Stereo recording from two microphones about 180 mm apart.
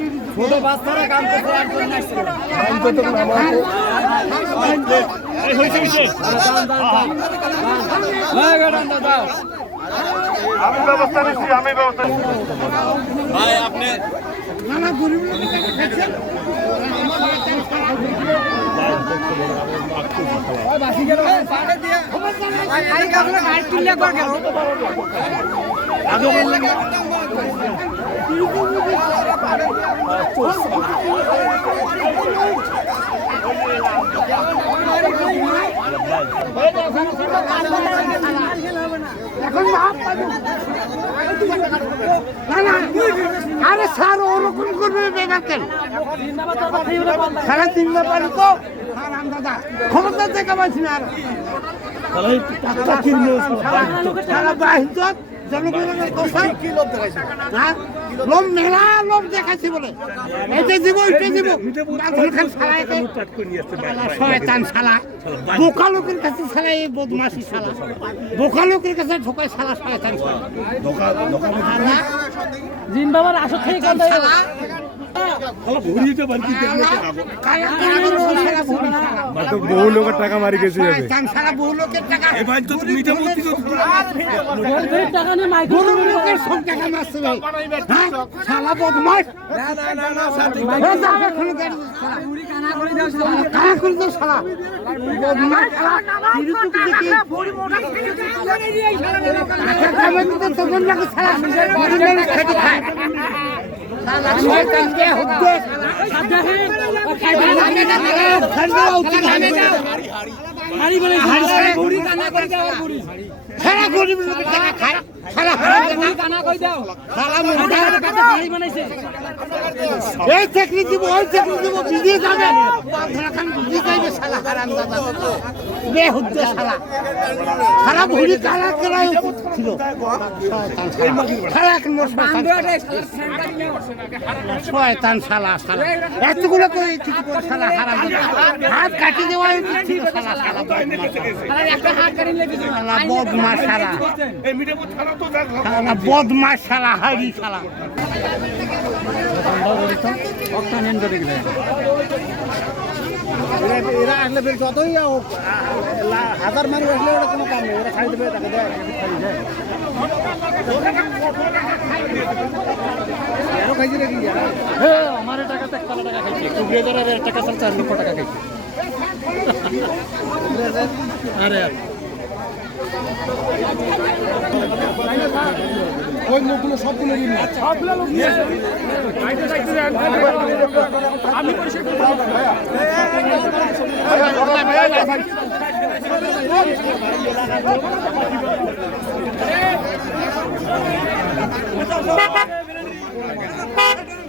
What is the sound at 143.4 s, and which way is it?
A man's voice, 15° right (ahead or behind).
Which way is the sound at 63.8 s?
45° right (ahead or behind).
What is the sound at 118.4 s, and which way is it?
Speech, 50° left (ahead or behind).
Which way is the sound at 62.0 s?
55° right (ahead or behind).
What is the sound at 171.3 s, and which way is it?
Speech, 80° right.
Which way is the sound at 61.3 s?
75° right (ahead or behind).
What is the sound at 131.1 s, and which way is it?
Speech, 25° left (ahead or behind).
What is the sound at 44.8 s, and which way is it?
Speech, 10° left (ahead or behind).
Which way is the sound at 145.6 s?
15° right (ahead or behind).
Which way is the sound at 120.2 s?
10° left (ahead or behind).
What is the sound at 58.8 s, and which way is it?
Speech, 35° right (ahead or behind).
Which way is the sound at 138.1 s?
55° right (ahead or behind).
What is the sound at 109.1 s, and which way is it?
A man's voice, 45° right (ahead or behind).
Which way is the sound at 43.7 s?
5° right (ahead or behind).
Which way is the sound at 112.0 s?
45° right (ahead or behind).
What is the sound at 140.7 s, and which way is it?
Speech, 60° right (ahead or behind).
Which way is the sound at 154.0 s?
50° left (ahead or behind).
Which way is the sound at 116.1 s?
35° right (ahead or behind).